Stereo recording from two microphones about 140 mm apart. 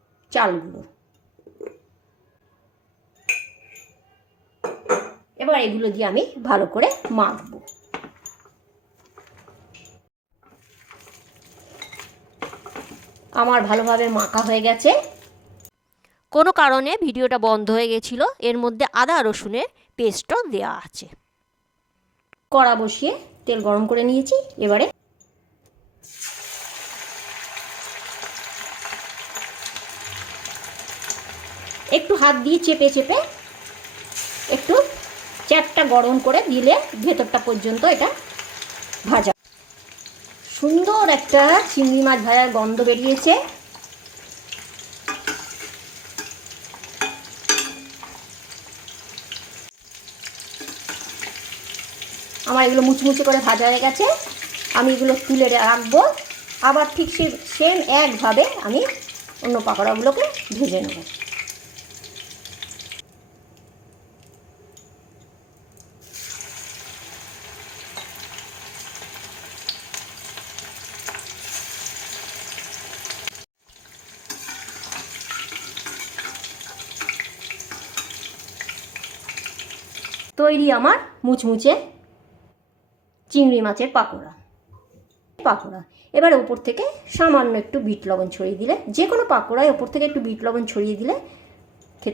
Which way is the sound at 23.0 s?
30° right (ahead or behind).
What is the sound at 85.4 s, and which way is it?
A woman's voice, 20° right (ahead or behind).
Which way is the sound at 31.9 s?
40° right (ahead or behind).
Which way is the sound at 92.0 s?
25° right (ahead or behind).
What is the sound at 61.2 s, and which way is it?
Water tap, 10° left (ahead or behind).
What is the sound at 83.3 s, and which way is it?
A woman's voice, 25° right (ahead or behind).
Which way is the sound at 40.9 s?
30° right (ahead or behind).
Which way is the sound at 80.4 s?
15° right (ahead or behind).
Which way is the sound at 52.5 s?
25° right (ahead or behind).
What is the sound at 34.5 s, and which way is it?
Frying, 30° right (ahead or behind).